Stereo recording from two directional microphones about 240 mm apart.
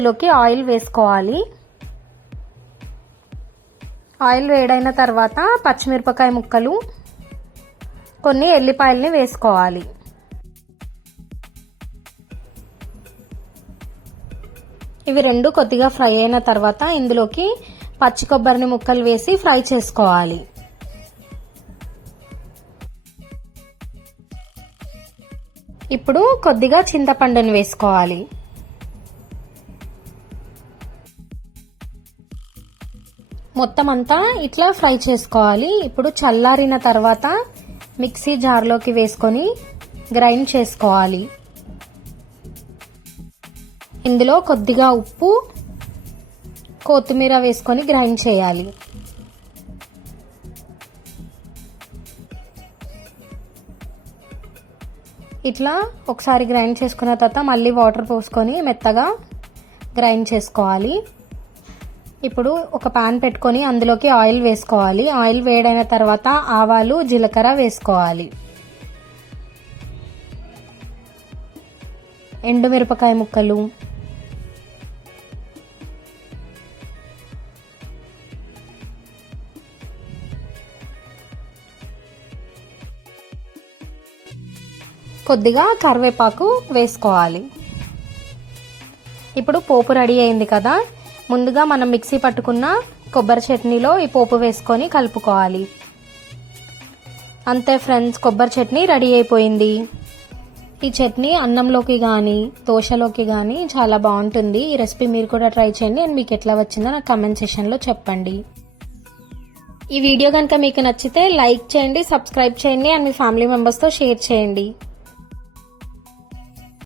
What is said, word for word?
లోకి ఆయిల్ వేసుకోవాలి. ఆయిల్ వేడైన తర్వాత పచ్చిమిరపకాయ ముక్కలు, కొన్ని ఎల్లిపాయల్ని వేసుకోవాలి. ఇవి రెండు కొద్దిగా ఫ్రై అయిన తర్వాత ఇందులోకి పచ్చి కొబ్బరిని ముక్కలు వేసి ఫ్రై చేసుకోవాలి. ఇప్పుడు కొద్దిగా చింతపండుని వేసుకోవాలి. మొత్తం అంతా ఇట్లా ఫ్రై చేసుకోవాలి. ఇప్పుడు చల్లారిన తర్వాత మిక్సీ జార్లోకి వేసుకొని గ్రైండ్ చేసుకోవాలి. ఇందులో కొద్దిగా ఉప్పు, కొత్తిమీర వేసుకొని గ్రైండ్ చేయాలి. ఇట్లా ఒకసారి గ్రైండ్ చేసుకున్న తర్వాత మళ్ళీ వాటర్ పోసుకొని మెత్తగా గ్రైండ్ చేసుకోవాలి. ఇప్పుడు ఒక పాన్ పెట్టుకొని అందులోకి ఆయిల్ వేసుకోవాలి. ఆయిల్ వేడైన తర్వాత ఆవాలు, జీలకర్ర వేసుకోవాలి. ఎండుమిరపకాయ ముక్కలు, కొద్దిగా కరివేపాకు వేసుకోవాలి. ఇప్పుడు పోపు రెడీ అయింది కదా, ముందుగా మనం మిక్సీ పట్టుకున్న కొబ్బరి చట్నీలో ఈ పోపు వేసుకొని కలుపుకోవాలి. అంతే ఫ్రెండ్స్, కొబ్బరి చట్నీ రెడీ అయిపోయింది. ఈ చట్నీ అన్నంలోకి కానీ దోశలోకి కానీ చాలా బాగుంటుంది. ఈ రెసిపీ మీరు కూడా ట్రై చేయండి అండ్ మీకు ఎట్లా వచ్చిందో నాకు కామెంట్ సెక్షన్లో చెప్పండి. ఈ వీడియో కనుక మీకు నచ్చితే లైక్ చేయండి, సబ్స్క్రైబ్ చేయండి అండ్ మీ ఫ్యామిలీ మెంబర్స్తో షేర్ చేయండి.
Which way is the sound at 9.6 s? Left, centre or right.
Centre.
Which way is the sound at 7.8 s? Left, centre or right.
Centre.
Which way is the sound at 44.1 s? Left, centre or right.
Centre.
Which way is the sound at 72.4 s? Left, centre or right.
Centre.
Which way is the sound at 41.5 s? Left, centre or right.
Centre.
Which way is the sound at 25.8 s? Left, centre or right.
Centre.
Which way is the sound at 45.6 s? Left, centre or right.
Centre.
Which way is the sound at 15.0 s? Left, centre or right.
Centre.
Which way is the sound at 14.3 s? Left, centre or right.
Centre.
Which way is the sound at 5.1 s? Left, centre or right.
Centre.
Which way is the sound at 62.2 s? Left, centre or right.
Centre.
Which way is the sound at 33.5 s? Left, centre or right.
Centre.